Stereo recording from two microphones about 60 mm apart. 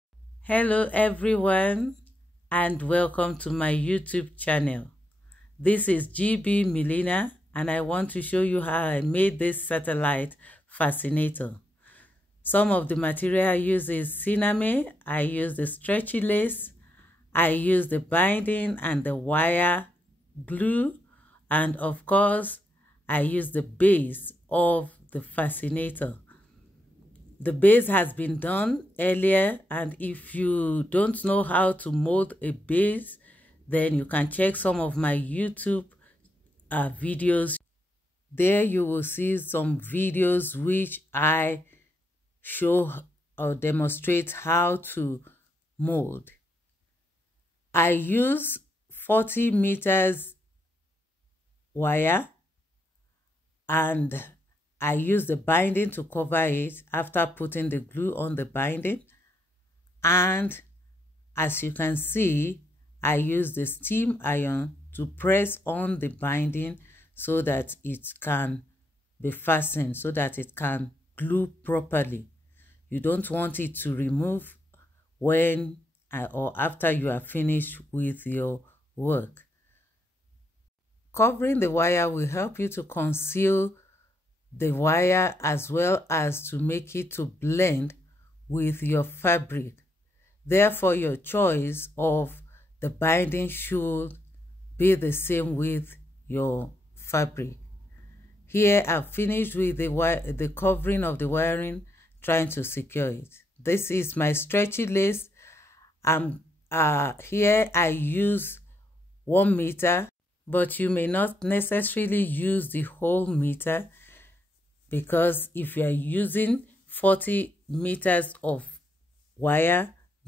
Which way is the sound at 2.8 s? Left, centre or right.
Left.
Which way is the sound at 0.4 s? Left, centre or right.
Left.